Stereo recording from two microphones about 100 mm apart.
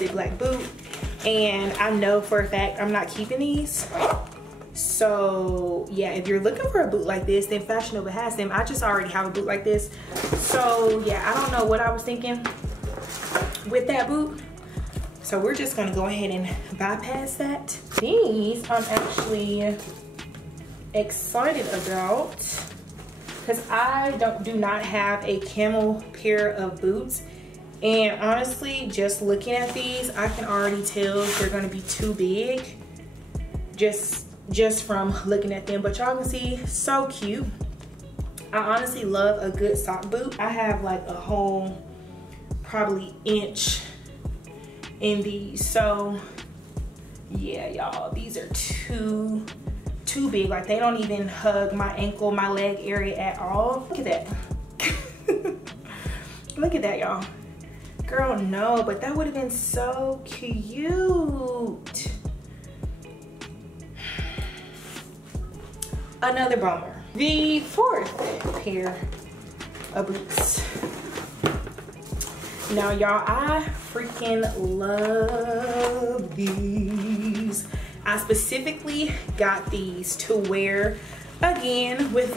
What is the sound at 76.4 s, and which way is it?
Speech, 5° right (ahead or behind).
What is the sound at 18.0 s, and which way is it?
Speech, 15° right (ahead or behind).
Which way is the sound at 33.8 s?
Centre (ahead or behind).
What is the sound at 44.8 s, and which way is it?
A woman's voice, 10° left (ahead or behind).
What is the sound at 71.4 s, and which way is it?
Music, 45° right (ahead or behind).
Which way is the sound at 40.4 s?
10° left (ahead or behind).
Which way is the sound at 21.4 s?
5° right (ahead or behind).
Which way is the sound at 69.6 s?
5° right (ahead or behind).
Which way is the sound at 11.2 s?
5° right (ahead or behind).